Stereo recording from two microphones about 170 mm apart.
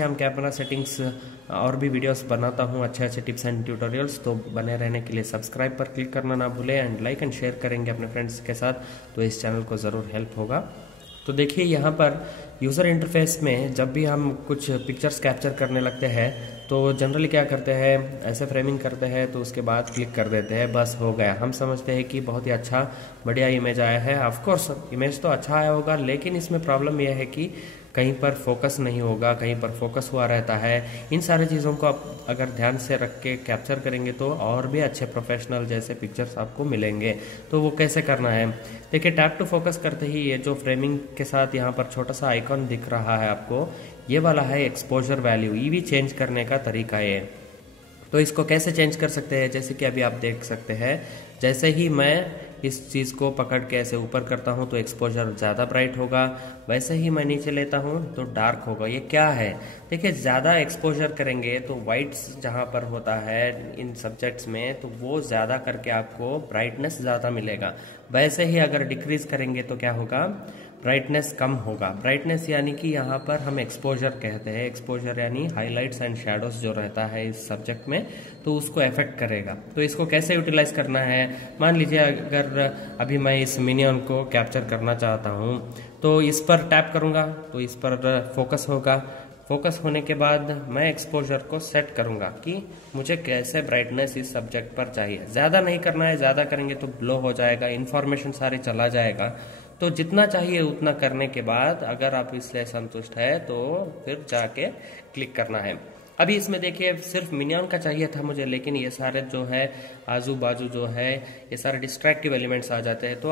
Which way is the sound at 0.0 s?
50° left (ahead or behind).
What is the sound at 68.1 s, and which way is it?
A man's voice, 55° left (ahead or behind).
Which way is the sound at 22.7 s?
55° left (ahead or behind).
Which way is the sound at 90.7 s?
55° left (ahead or behind).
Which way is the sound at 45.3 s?
55° left (ahead or behind).